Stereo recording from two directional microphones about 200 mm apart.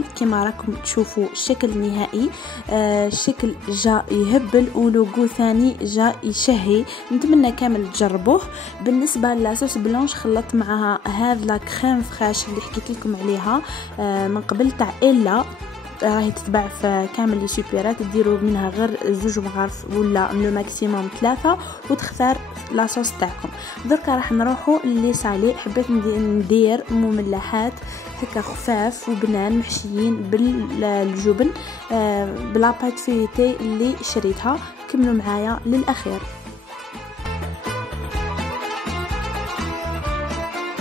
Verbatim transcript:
كما راكم تشوفوا الشكل النهائي. آه الشكل جا يهبل ولوغو ثاني جا يشهي. نتمنى كامل تجربوه. بالنسبه للاصوص بلونش خلطت معها هذا لا كريم فريش اللي حكيت لكم عليها آه من قبل تاع إلا، راهي تتباع في كامل لي سوبيرات. ديروا منها غير زوج مغارف ولا لو ماكسيموم ثلاثه وتختار لاصوص تاعكم. دركا راح نروحوا للي سالي. حبيت ندير مملحات هكا خفاف وبنان محشيين بالجبن آه بلا بات فيتي اللي شريتها. كملوا معايا للاخير.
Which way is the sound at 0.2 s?
30° left (ahead or behind).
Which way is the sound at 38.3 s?
Centre (ahead or behind).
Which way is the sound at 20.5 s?
20° left (ahead or behind).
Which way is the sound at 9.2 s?
20° left (ahead or behind).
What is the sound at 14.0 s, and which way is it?
Speech, 20° left (ahead or behind).